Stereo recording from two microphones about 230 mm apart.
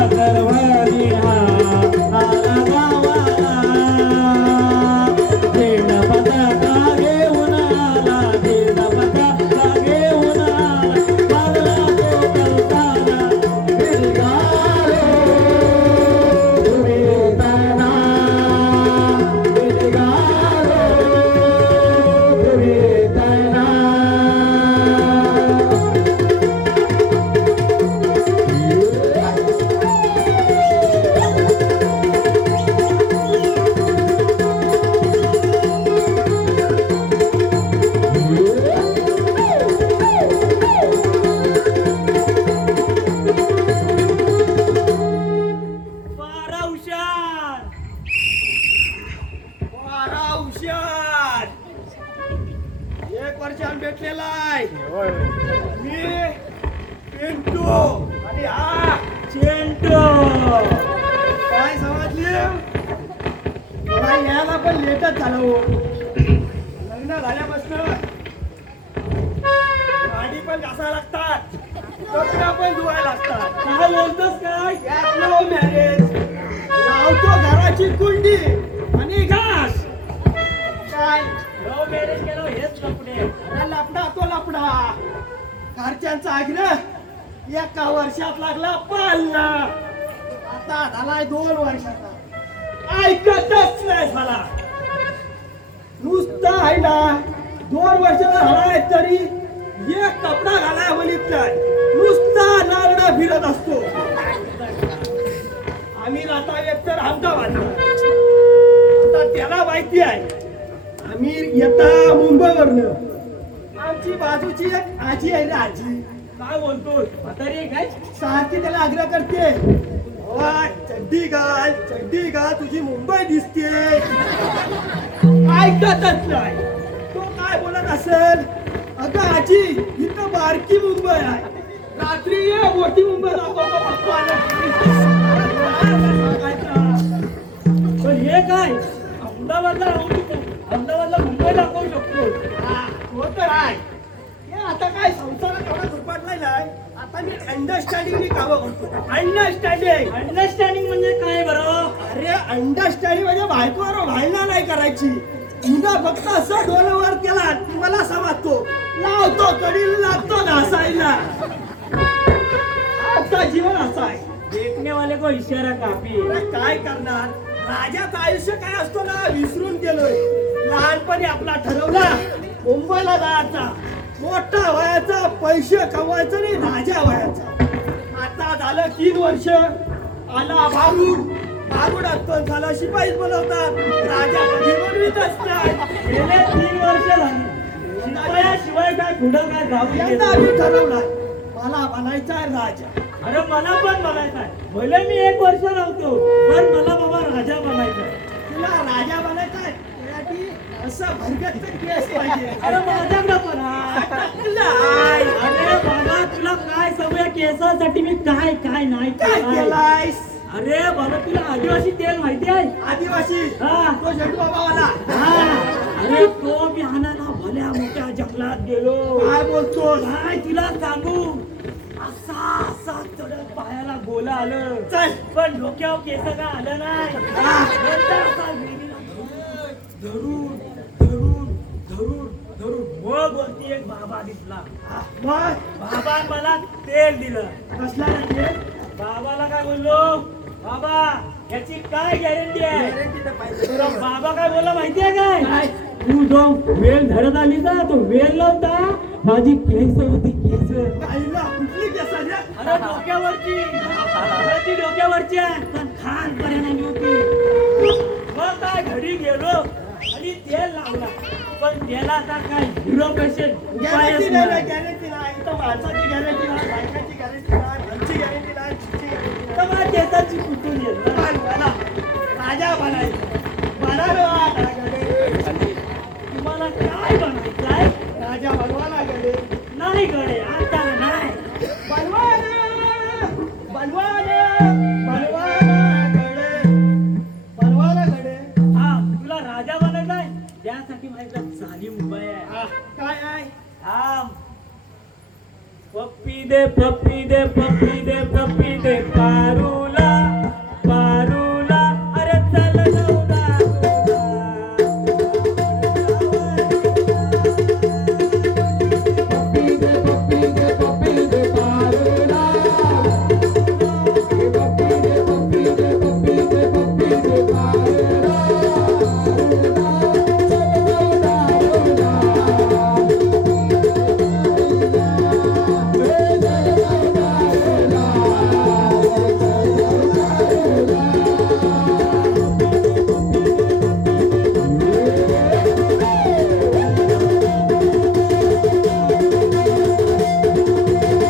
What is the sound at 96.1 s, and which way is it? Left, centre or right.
Speech, centre.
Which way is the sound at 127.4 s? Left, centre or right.
Centre.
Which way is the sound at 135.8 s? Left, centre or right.
Centre.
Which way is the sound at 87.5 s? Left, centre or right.
Centre.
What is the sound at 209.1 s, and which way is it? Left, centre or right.
Speech, centre.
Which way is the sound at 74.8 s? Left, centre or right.
Centre.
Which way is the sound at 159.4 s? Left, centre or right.
Centre.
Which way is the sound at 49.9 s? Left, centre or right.
Centre.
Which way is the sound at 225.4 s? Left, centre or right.
Centre.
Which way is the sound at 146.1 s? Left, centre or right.
Centre.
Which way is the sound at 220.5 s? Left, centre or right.
Centre.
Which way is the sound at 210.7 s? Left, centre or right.
Centre.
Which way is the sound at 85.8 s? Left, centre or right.
Centre.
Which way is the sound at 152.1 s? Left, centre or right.
Centre.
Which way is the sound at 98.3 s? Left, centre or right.
Centre.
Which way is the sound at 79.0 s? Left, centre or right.
Centre.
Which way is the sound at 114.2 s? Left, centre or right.
Centre.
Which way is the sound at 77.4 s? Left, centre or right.
Centre.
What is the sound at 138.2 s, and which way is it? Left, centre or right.
Speech, centre.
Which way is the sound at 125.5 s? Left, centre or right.
Centre.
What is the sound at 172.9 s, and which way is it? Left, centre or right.
A woman's voice, centre.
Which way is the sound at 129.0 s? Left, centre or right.
Centre.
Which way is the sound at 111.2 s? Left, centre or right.
Centre.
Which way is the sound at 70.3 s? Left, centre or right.
Centre.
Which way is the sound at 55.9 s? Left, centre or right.
Centre.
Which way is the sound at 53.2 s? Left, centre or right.
Centre.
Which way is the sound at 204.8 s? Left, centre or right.
Centre.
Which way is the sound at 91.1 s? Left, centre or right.
Centre.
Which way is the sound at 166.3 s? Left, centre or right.
Centre.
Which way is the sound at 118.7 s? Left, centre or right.
Centre.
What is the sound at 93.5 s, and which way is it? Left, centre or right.
Speech, centre.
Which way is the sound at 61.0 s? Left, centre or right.
Centre.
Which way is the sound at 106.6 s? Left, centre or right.
Centre.